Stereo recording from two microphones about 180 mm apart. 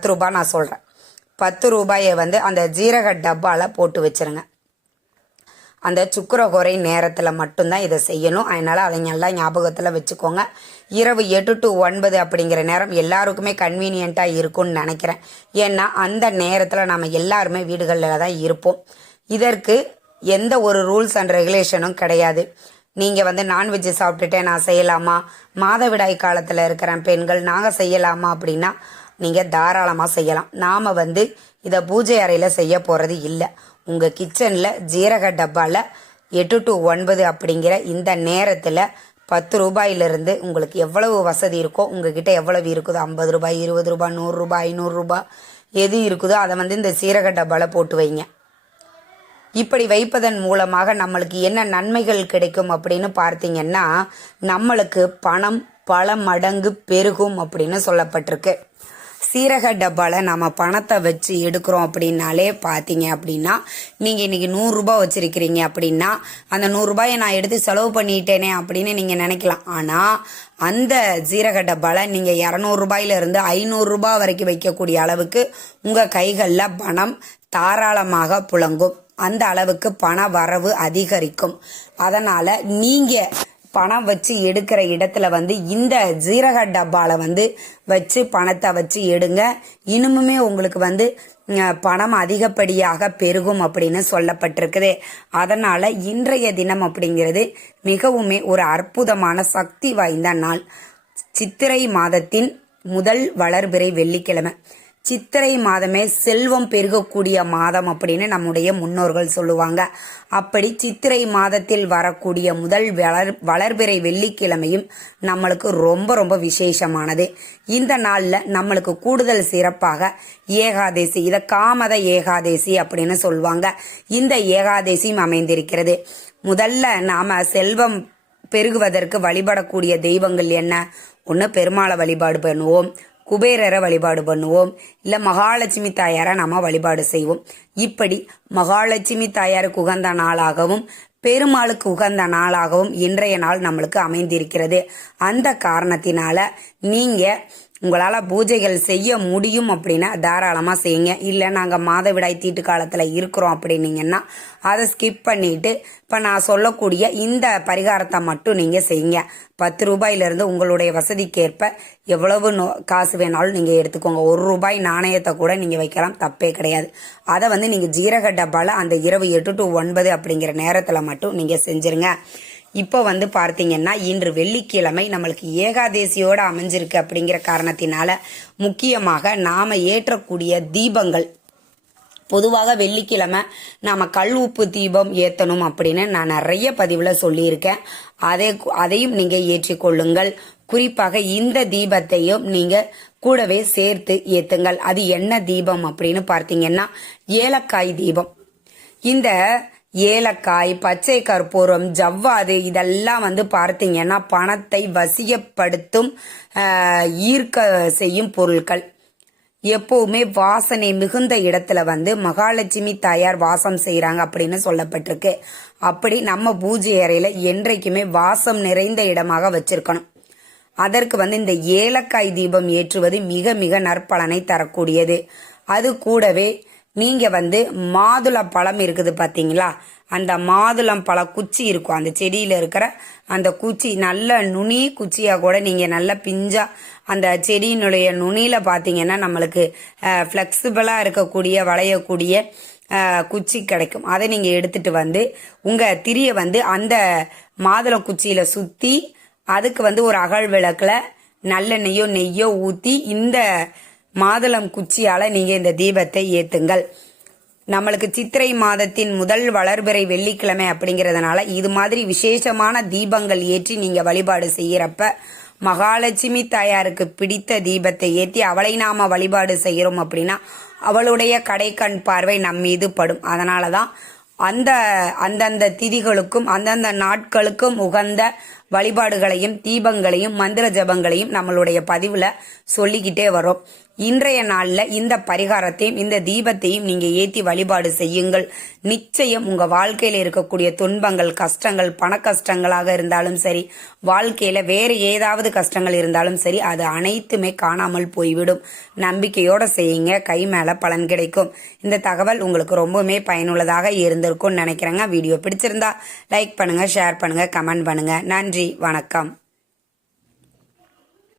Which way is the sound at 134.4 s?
25° left (ahead or behind).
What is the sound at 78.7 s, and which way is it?
Speech, 15° left (ahead or behind).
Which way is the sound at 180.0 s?
20° left (ahead or behind).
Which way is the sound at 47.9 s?
5° left (ahead or behind).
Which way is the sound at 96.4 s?
10° left (ahead or behind).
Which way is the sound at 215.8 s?
15° left (ahead or behind).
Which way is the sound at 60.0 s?
10° right (ahead or behind).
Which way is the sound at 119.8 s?
10° left (ahead or behind).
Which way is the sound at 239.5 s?
10° left (ahead or behind).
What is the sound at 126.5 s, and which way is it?
A woman's voice, 10° left (ahead or behind).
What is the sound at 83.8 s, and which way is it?
Speech, 15° left (ahead or behind).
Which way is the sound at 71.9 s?
10° left (ahead or behind).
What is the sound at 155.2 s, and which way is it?
A woman's voice, 15° left (ahead or behind).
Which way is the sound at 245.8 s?
5° left (ahead or behind).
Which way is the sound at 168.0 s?
15° left (ahead or behind).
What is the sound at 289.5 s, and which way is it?
A woman's voice, 10° left (ahead or behind).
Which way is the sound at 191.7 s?
15° left (ahead or behind).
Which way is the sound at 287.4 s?
5° left (ahead or behind).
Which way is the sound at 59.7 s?
5° left (ahead or behind).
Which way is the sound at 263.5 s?
10° left (ahead or behind).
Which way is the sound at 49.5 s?
5° left (ahead or behind).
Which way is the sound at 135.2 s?
15° left (ahead or behind).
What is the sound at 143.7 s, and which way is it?
A woman's voice, 15° left (ahead or behind).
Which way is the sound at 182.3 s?
30° left (ahead or behind).